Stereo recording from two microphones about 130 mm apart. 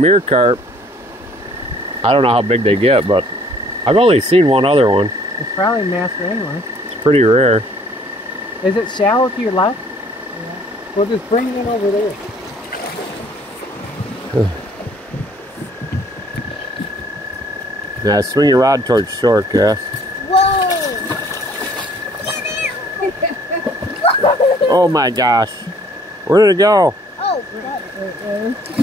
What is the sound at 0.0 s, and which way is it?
Speech, 50° right (ahead or behind).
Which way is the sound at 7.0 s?
45° right (ahead or behind).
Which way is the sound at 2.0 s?
40° right (ahead or behind).